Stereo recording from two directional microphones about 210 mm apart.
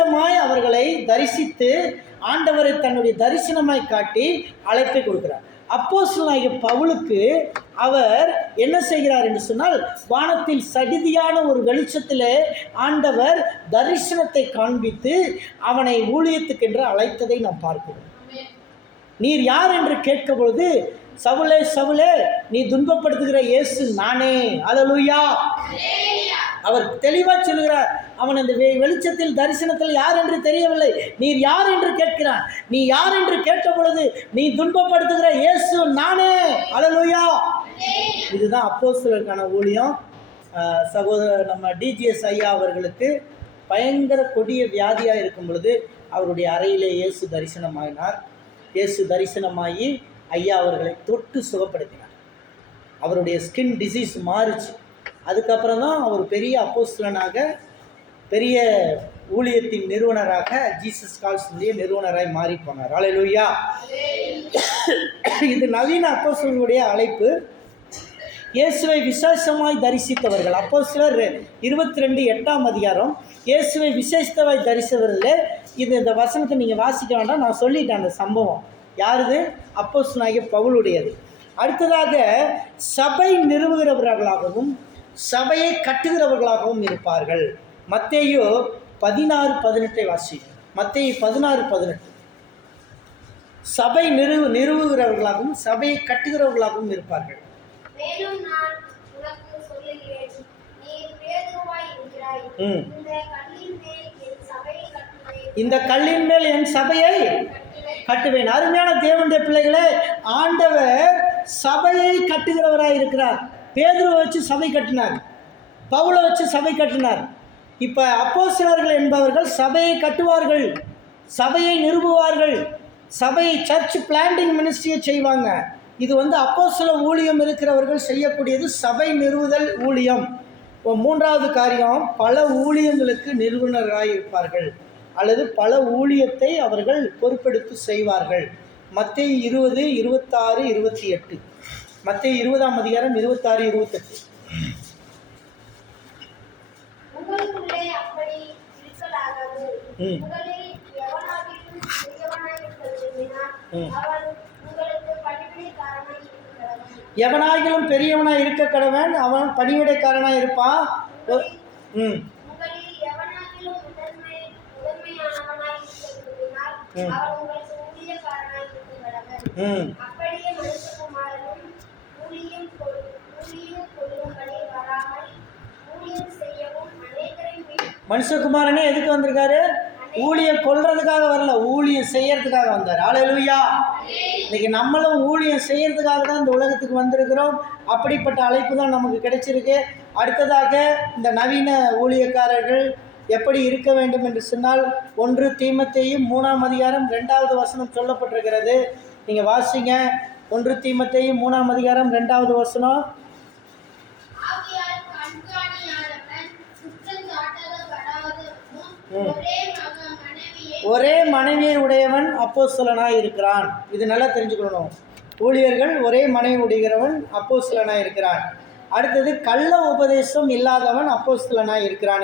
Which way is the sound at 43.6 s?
5° right (ahead or behind).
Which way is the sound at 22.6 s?
10° right (ahead or behind).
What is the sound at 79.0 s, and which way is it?
A woman's voice, 10° right (ahead or behind).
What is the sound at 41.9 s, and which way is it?
A woman's voice, 10° right (ahead or behind).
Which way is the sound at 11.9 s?
10° right (ahead or behind).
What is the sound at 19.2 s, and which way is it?
A woman's voice, 10° right (ahead or behind).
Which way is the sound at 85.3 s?
5° right (ahead or behind).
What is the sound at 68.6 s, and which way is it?
A woman's voice, 10° right (ahead or behind).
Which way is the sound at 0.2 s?
10° right (ahead or behind).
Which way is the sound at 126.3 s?
10° right (ahead or behind).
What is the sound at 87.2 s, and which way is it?
A woman's voice, 30° left (ahead or behind).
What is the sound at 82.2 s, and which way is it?
A woman's voice, 35° left (ahead or behind).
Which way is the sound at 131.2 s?
10° right (ahead or behind).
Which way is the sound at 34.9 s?
10° right (ahead or behind).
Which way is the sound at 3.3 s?
10° right (ahead or behind).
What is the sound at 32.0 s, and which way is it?
A woman's voice, 10° right (ahead or behind).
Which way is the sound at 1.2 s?
10° right (ahead or behind).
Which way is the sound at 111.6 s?
10° right (ahead or behind).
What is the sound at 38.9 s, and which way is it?
Speech, 30° left (ahead or behind).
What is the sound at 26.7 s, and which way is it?
A woman's voice, 10° right (ahead or behind).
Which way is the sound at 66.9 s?
35° left (ahead or behind).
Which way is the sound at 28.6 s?
10° right (ahead or behind).